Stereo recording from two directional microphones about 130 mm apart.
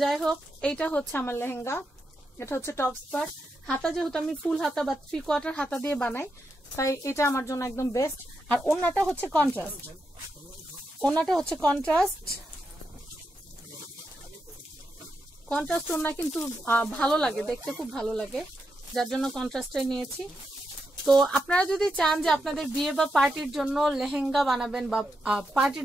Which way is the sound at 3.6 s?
5° left (ahead or behind).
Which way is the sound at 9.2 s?
15° left (ahead or behind).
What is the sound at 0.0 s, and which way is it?
A woman's voice, centre (ahead or behind).